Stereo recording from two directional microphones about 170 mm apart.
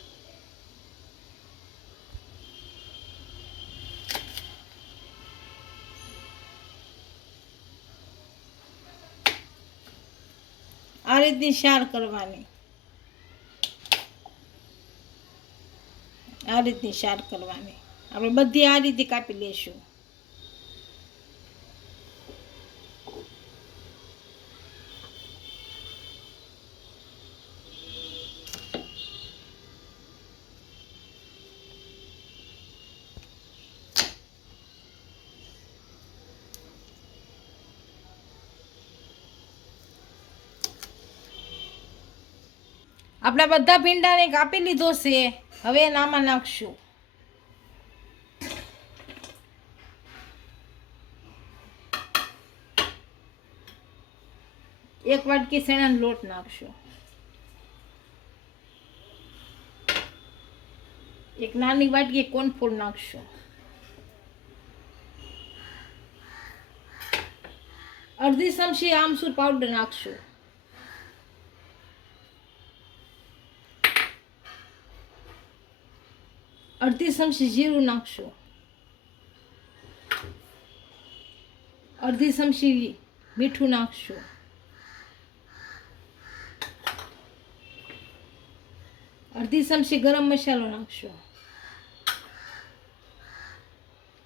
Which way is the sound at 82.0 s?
55° right (ahead or behind).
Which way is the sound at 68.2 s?
55° right (ahead or behind).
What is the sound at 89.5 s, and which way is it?
A woman's voice, 55° right (ahead or behind).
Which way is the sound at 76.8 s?
50° right (ahead or behind).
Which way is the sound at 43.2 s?
5° right (ahead or behind).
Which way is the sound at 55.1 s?
60° right (ahead or behind).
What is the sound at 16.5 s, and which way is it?
A woman's voice, 50° right (ahead or behind).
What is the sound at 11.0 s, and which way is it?
A woman's voice, 50° right (ahead or behind).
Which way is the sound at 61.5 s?
60° right (ahead or behind).